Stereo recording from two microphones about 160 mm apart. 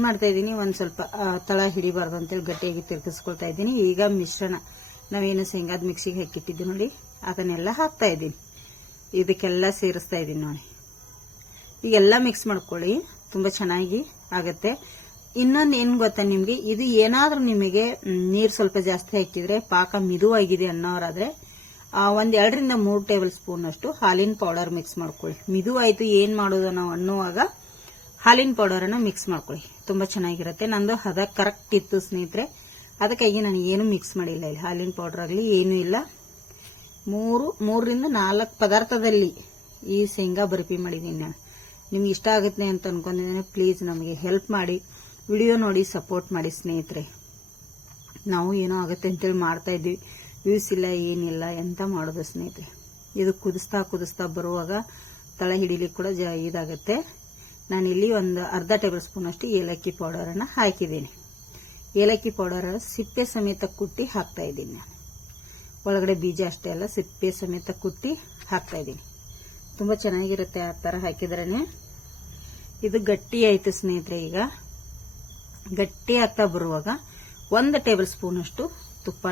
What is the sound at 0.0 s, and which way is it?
A woman's voice, 20° left (ahead or behind).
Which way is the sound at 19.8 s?
15° left (ahead or behind).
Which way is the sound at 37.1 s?
15° left (ahead or behind).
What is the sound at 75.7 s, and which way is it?
Speech, 15° left (ahead or behind).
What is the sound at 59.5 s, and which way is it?
A woman's voice, 15° left (ahead or behind).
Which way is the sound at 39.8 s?
20° left (ahead or behind).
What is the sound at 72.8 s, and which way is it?
Speech, 10° left (ahead or behind).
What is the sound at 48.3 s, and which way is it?
Speech, 20° left (ahead or behind).